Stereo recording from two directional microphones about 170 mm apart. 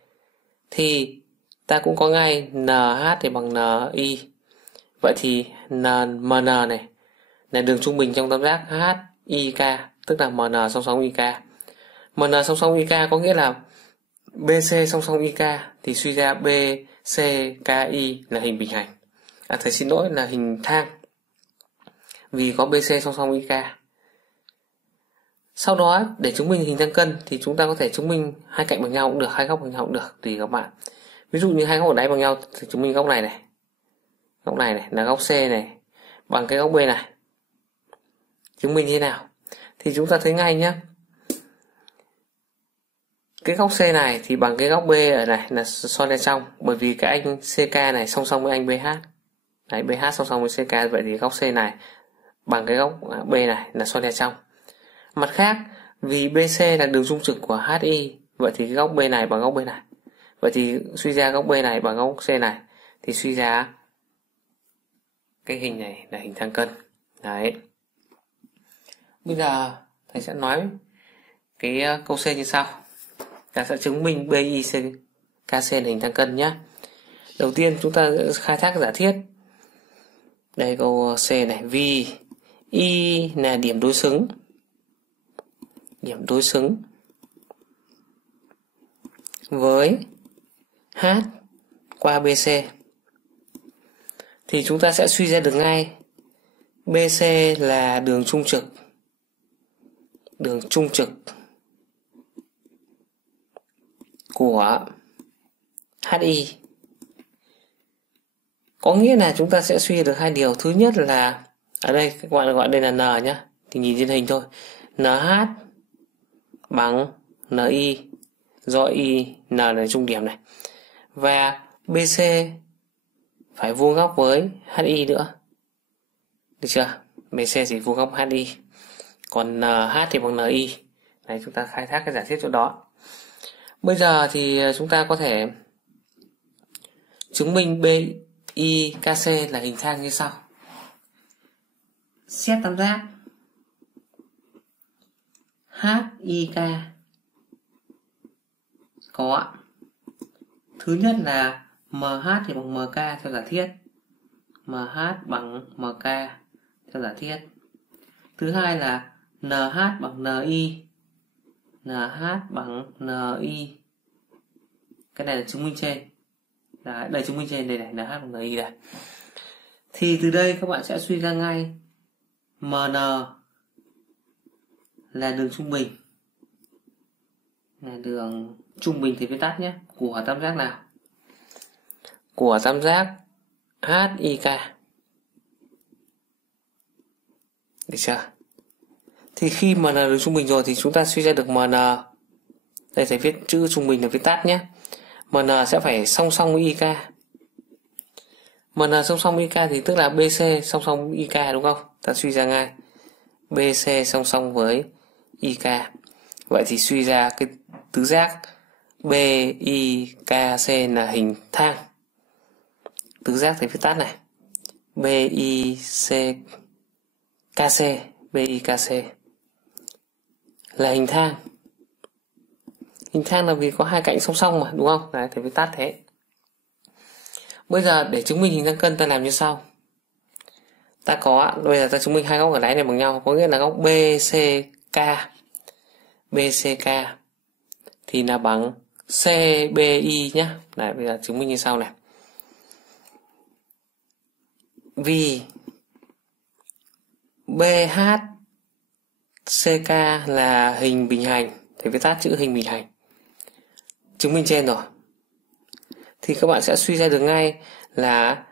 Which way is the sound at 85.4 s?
45° right (ahead or behind).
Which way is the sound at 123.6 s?
45° right (ahead or behind).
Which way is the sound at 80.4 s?
45° right (ahead or behind).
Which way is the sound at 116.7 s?
55° right (ahead or behind).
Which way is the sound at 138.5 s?
25° right (ahead or behind).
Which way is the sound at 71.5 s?
Centre (ahead or behind).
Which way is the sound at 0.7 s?
30° right (ahead or behind).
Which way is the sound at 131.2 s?
20° right (ahead or behind).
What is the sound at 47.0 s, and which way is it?
Speech, 20° right (ahead or behind).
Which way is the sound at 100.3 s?
50° right (ahead or behind).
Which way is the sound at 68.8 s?
25° right (ahead or behind).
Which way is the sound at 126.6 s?
40° right (ahead or behind).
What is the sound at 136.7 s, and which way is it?
Clicking, 30° right (ahead or behind).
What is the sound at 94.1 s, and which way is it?
Speech, 25° right (ahead or behind).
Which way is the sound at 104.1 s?
50° right (ahead or behind).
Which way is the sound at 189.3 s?
45° right (ahead or behind).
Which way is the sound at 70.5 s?
10° right (ahead or behind).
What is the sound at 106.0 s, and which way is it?
A woman's voice, 50° right (ahead or behind).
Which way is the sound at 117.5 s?
45° right (ahead or behind).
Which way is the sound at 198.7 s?
30° right (ahead or behind).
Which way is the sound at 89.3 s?
50° right (ahead or behind).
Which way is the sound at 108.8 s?
40° right (ahead or behind).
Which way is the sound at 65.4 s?
10° right (ahead or behind).